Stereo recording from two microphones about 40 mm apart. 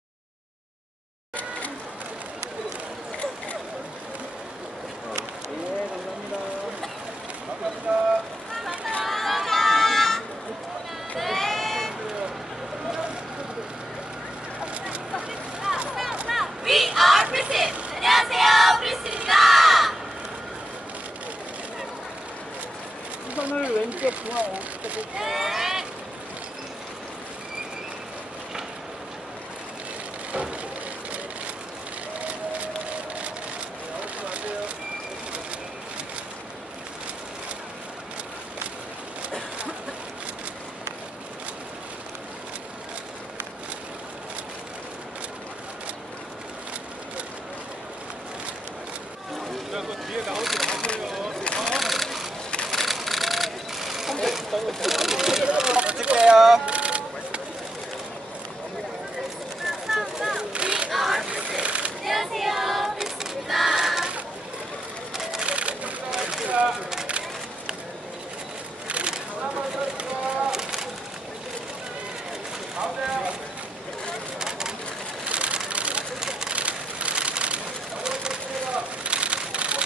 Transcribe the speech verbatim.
예, 감사합니다. 감사합니다. We are Priscil. 안녕하세요, Priscil입니다. 시선을 왼쪽 중앙 오십도 볼게요. 네. 뒤에 나오지 마세요. 찍게요. 안녕하세요, Priscil입니다.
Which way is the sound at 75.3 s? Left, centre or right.
Right.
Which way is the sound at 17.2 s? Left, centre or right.
Centre.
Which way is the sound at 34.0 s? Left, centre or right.
Right.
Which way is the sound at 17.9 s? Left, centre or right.
Centre.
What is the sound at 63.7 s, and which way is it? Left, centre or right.
Battle cry, centre.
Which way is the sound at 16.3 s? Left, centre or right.
Centre.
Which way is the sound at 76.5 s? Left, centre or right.
Right.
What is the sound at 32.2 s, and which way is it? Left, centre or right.
Vehicle, right.